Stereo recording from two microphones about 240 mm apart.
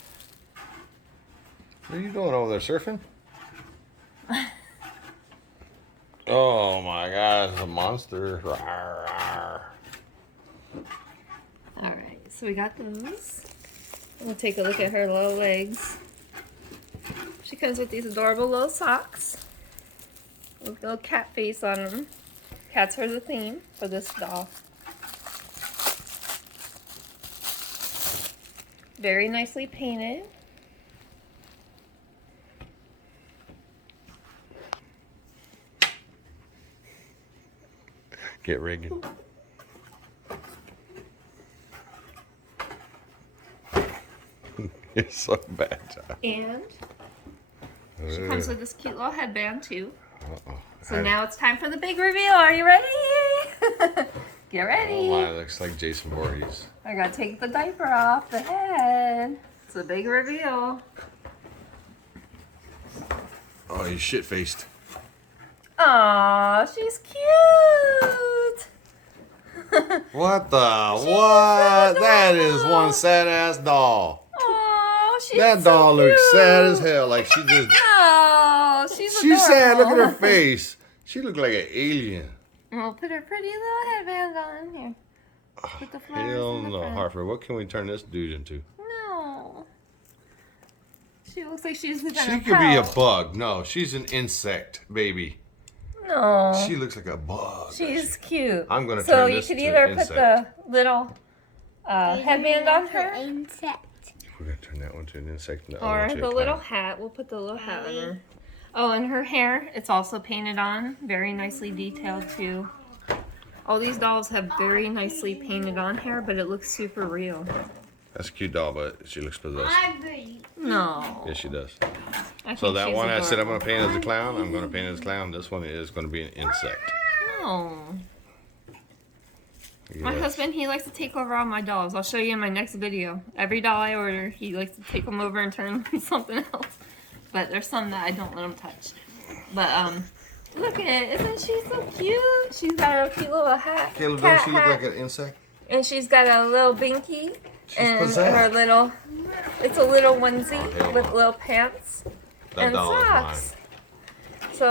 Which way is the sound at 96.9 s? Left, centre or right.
Centre.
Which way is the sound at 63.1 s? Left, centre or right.
Left.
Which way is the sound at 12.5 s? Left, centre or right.
Right.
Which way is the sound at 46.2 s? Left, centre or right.
Right.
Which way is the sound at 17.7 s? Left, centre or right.
Centre.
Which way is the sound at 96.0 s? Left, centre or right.
Right.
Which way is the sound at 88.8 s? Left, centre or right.
Centre.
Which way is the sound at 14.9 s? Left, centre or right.
Right.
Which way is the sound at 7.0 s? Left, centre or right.
Centre.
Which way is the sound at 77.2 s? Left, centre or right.
Left.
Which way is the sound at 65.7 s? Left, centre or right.
Centre.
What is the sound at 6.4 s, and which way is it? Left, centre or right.
Speech, right.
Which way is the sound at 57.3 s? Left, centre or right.
Centre.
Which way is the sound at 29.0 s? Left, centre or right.
Centre.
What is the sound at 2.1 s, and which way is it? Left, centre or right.
Speech, centre.